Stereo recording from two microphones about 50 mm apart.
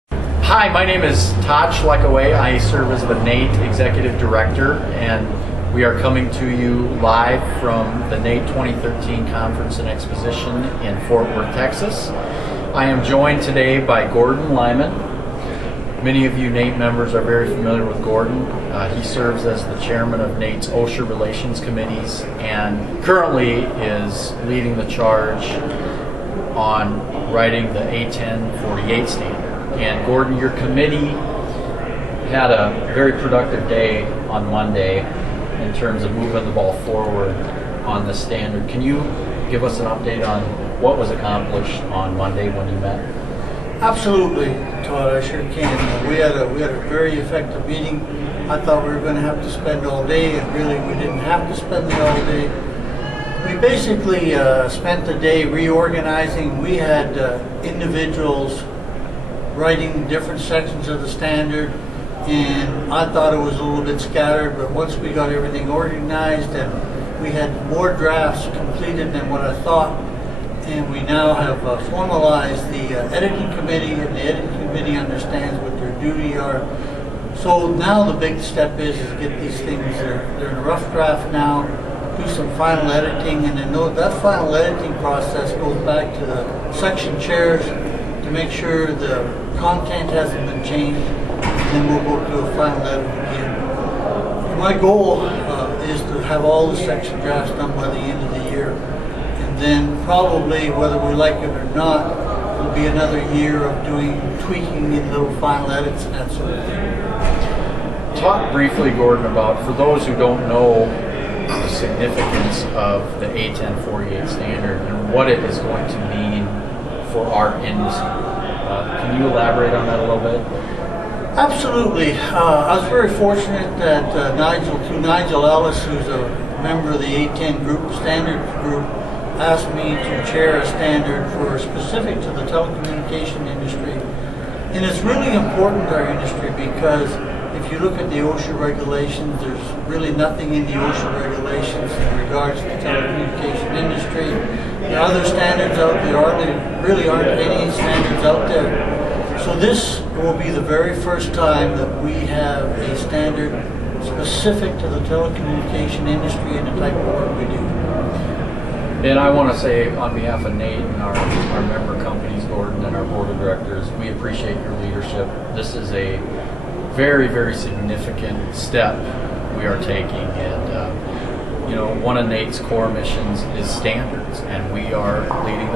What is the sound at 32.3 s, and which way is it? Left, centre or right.
A man's voice, centre.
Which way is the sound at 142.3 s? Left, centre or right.
Centre.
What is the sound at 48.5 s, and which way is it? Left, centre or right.
Speech, centre.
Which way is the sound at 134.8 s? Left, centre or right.
Centre.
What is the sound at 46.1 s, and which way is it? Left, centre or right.
Speech, centre.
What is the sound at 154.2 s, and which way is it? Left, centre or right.
Speech, centre.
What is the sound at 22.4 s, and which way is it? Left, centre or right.
A man's voice, centre.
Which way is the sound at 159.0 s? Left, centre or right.
Centre.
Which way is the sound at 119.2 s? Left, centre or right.
Centre.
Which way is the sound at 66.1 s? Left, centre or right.
Centre.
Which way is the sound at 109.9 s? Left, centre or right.
Centre.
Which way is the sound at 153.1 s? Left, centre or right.
Centre.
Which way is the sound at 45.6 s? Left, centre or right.
Left.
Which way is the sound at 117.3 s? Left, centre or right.
Centre.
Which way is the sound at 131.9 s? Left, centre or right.
Centre.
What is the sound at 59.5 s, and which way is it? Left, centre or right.
Speech, centre.